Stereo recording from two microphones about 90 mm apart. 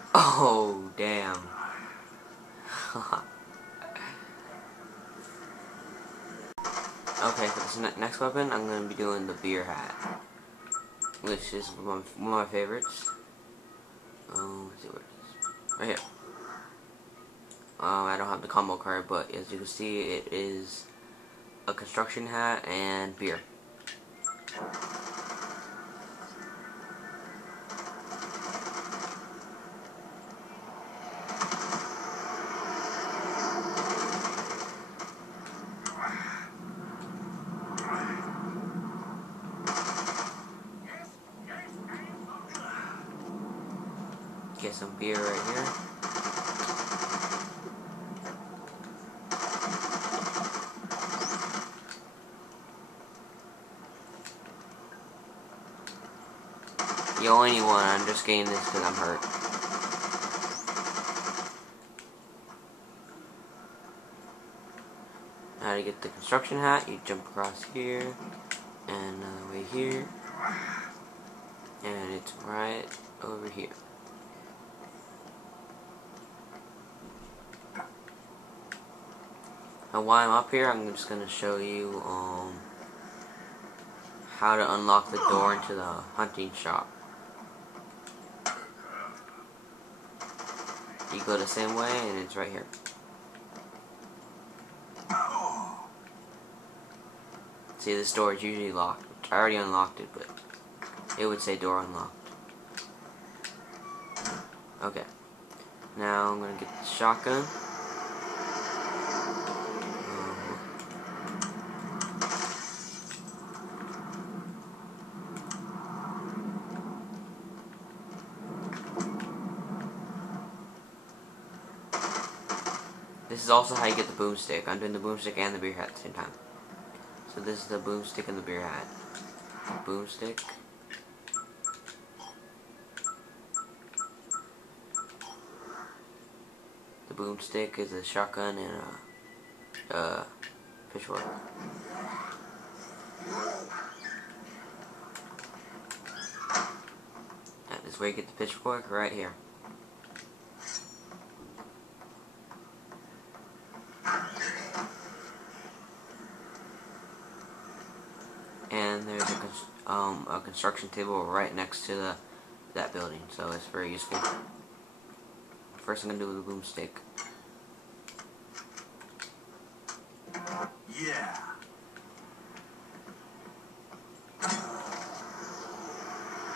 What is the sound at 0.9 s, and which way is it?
Speech, 10° left (ahead or behind).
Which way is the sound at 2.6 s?
15° left (ahead or behind).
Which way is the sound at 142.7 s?
5° right (ahead or behind).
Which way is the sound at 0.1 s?
10° left (ahead or behind).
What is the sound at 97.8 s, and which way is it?
Speech, 15° left (ahead or behind).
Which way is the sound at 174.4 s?
5° right (ahead or behind).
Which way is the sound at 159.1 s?
5° right (ahead or behind).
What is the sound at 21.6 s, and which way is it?
Speech, 10° left (ahead or behind).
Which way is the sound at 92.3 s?
10° left (ahead or behind).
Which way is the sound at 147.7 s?
15° left (ahead or behind).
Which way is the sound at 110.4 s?
5° right (ahead or behind).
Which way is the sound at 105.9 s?
10° left (ahead or behind).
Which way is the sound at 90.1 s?
5° right (ahead or behind).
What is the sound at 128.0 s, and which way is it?
Speech, 15° left (ahead or behind).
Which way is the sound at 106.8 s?
20° left (ahead or behind).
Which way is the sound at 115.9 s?
20° left (ahead or behind).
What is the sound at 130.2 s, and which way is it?
Speech, 10° left (ahead or behind).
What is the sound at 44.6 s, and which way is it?
Speech, 15° left (ahead or behind).